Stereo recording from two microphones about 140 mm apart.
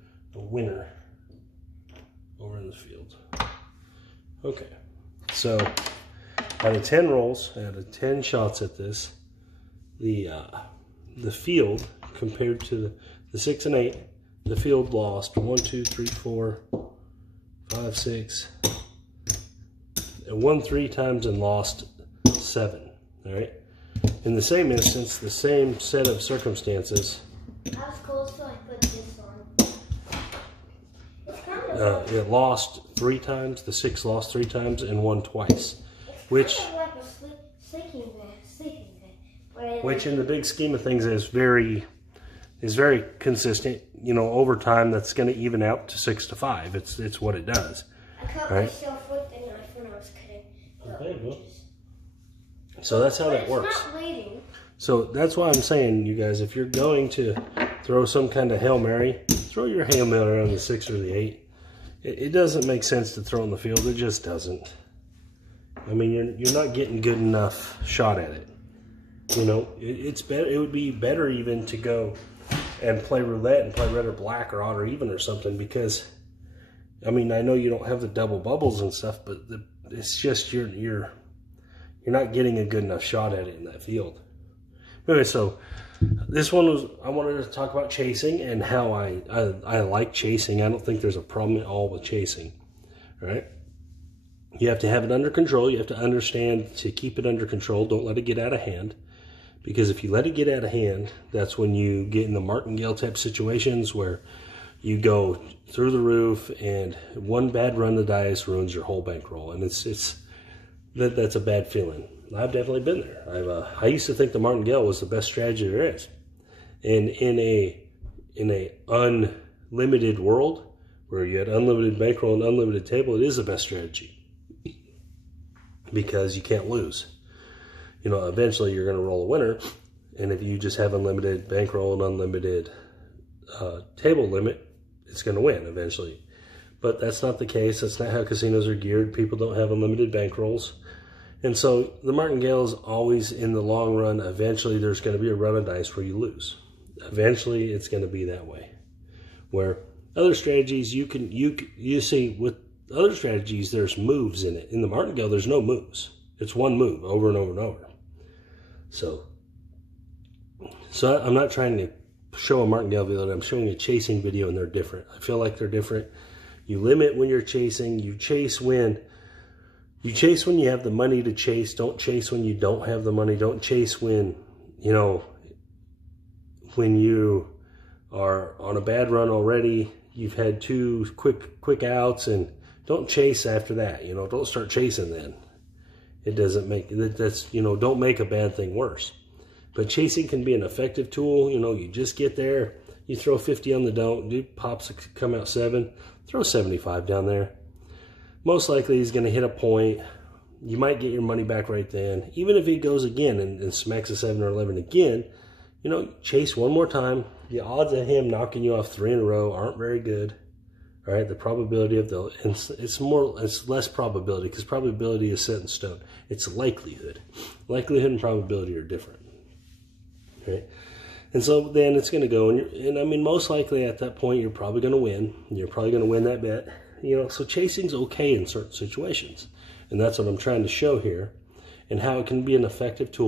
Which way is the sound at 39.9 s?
25° right (ahead or behind).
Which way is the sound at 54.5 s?
25° right (ahead or behind).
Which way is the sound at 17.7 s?
35° right (ahead or behind).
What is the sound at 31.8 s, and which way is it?
Speech, 40° right (ahead or behind).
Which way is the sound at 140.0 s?
40° right (ahead or behind).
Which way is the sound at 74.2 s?
30° right (ahead or behind).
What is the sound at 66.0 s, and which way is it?
Speech, 55° right (ahead or behind).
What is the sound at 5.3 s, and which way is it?
Computer keyboard, 25° right (ahead or behind).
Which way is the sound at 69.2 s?
50° right (ahead or behind).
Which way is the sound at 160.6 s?
45° right (ahead or behind).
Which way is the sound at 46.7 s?
15° right (ahead or behind).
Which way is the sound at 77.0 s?
25° right (ahead or behind).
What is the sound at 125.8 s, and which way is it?
Speech, 35° right (ahead or behind).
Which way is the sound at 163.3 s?
35° right (ahead or behind).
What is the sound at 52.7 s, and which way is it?
Speech, 35° right (ahead or behind).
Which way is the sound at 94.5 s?
40° right (ahead or behind).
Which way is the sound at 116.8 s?
40° right (ahead or behind).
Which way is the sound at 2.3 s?
60° right (ahead or behind).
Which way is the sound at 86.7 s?
20° right (ahead or behind).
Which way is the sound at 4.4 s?
45° right (ahead or behind).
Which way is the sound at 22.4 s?
40° right (ahead or behind).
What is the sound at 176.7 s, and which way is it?
Speech, 35° right (ahead or behind).